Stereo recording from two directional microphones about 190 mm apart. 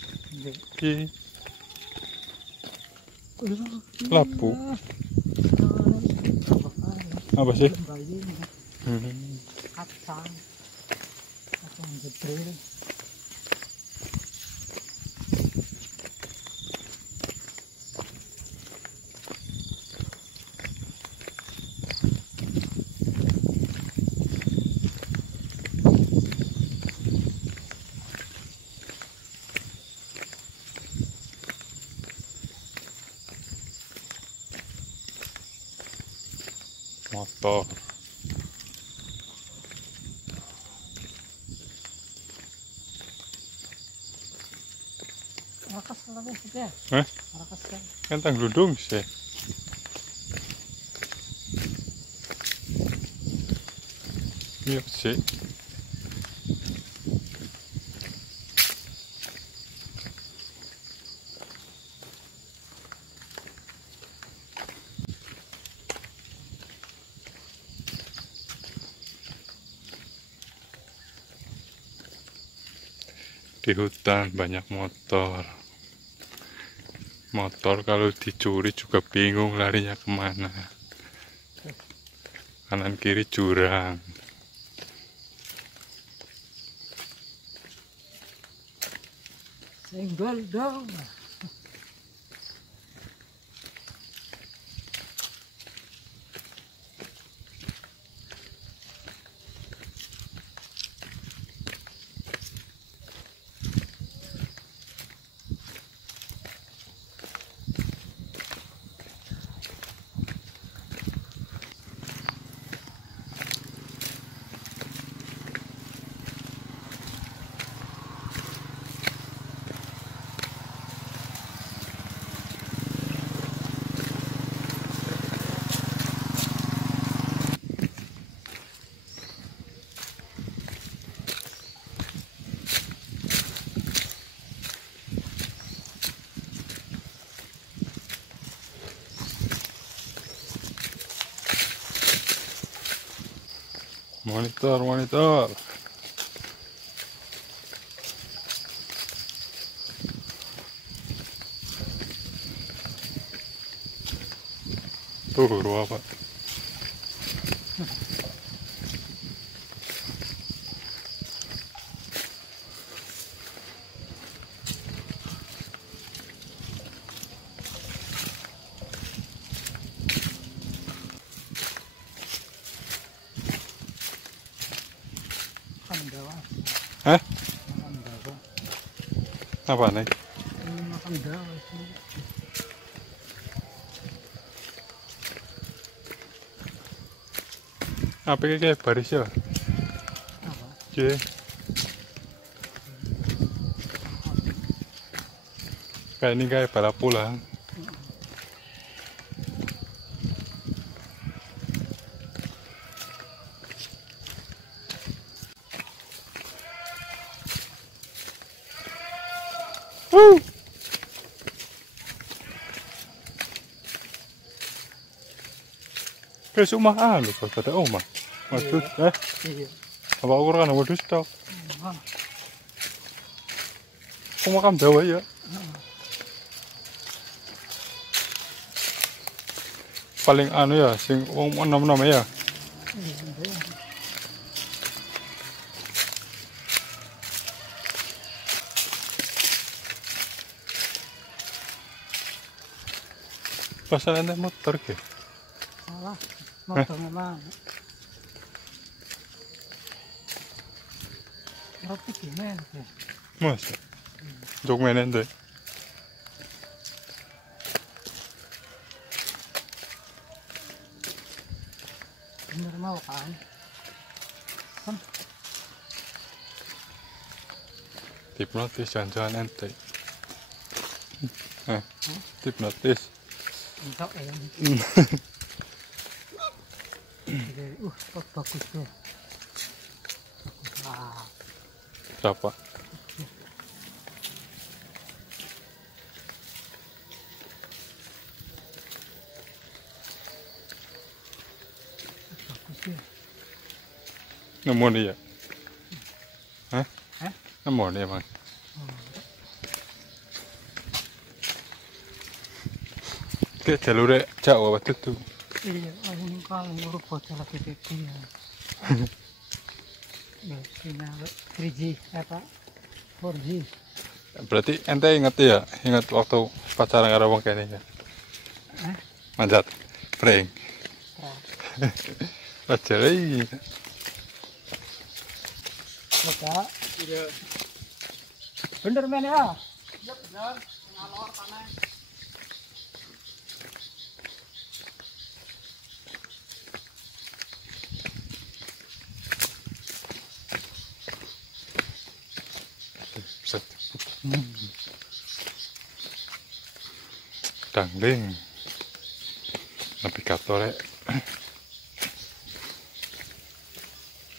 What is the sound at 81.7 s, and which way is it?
Speech, 55° right (ahead or behind).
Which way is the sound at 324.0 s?
45° right (ahead or behind).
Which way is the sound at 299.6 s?
50° right (ahead or behind).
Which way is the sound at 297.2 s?
5° left (ahead or behind).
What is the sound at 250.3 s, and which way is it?
Walk, 55° right (ahead or behind).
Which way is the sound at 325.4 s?
35° right (ahead or behind).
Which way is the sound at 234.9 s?
60° right (ahead or behind).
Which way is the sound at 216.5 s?
5° right (ahead or behind).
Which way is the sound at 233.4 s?
40° right (ahead or behind).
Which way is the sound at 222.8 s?
60° right (ahead or behind).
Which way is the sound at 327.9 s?
60° right (ahead or behind).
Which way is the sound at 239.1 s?
45° right (ahead or behind).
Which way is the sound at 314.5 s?
Centre (ahead or behind).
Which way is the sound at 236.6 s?
60° right (ahead or behind).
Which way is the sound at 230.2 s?
5° right (ahead or behind).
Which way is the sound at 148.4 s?
55° right (ahead or behind).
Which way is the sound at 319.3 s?
10° right (ahead or behind).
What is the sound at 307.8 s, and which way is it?
Speech, 30° right (ahead or behind).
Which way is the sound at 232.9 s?
55° right (ahead or behind).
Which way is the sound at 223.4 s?
55° right (ahead or behind).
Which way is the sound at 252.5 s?
50° right (ahead or behind).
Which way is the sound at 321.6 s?
5° right (ahead or behind).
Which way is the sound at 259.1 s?
55° right (ahead or behind).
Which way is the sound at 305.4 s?
55° right (ahead or behind).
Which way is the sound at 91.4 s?
50° right (ahead or behind).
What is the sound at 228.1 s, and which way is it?
Music, 60° right (ahead or behind).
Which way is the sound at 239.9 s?
55° right (ahead or behind).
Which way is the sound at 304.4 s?
15° right (ahead or behind).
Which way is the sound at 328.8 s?
5° right (ahead or behind).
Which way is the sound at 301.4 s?
55° right (ahead or behind).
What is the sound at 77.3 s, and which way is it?
Speech, centre (ahead or behind).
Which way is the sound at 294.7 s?
5° right (ahead or behind).